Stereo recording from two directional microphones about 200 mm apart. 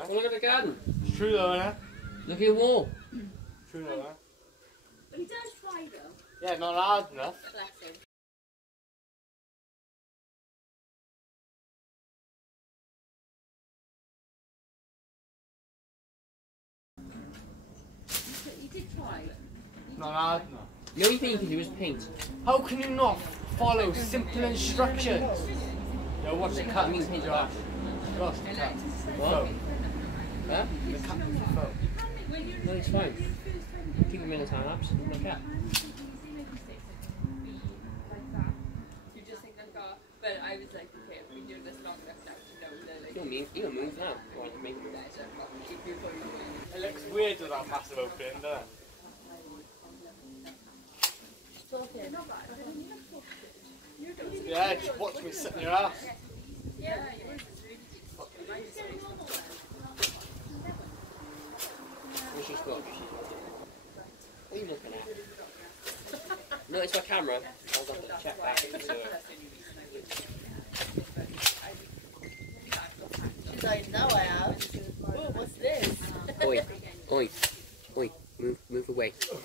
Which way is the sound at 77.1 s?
55° left (ahead or behind).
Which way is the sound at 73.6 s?
55° left (ahead or behind).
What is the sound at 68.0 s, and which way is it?
Speech, 50° left (ahead or behind).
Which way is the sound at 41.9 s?
60° left (ahead or behind).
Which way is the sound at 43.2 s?
45° left (ahead or behind).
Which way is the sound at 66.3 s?
50° left (ahead or behind).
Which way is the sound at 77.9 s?
50° left (ahead or behind).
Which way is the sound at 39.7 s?
60° left (ahead or behind).